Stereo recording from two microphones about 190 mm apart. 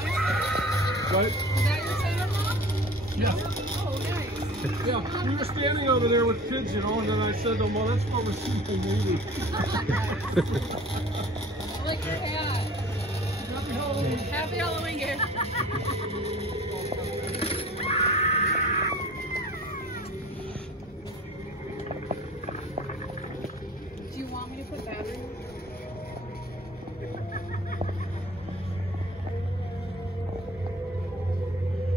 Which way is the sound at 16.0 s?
35° left (ahead or behind).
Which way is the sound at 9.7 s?
15° right (ahead or behind).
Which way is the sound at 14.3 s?
5° left (ahead or behind).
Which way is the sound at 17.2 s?
30° left (ahead or behind).